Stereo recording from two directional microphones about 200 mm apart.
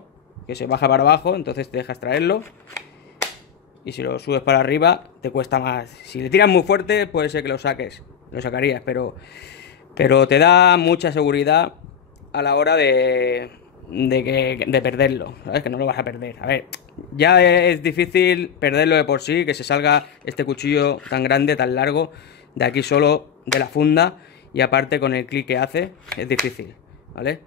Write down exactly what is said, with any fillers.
que se baja para abajo, entonces te deja extraerlo. Y si lo subes para arriba, te cuesta más. Si le tiras muy fuerte, puede ser que lo saques, lo sacarías, pero, pero te da mucha seguridad a la hora de, de, que, de perderlo, ¿sabes? Que no lo vas a perder. A ver, ya es difícil perderlo de por sí, que se salga este cuchillo tan grande, tan largo, de aquí solo de la funda, y aparte con el clic que hace, es difícil, ¿vale?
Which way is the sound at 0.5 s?
55° left (ahead or behind).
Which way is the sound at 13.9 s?
55° left (ahead or behind).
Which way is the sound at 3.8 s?
55° left (ahead or behind).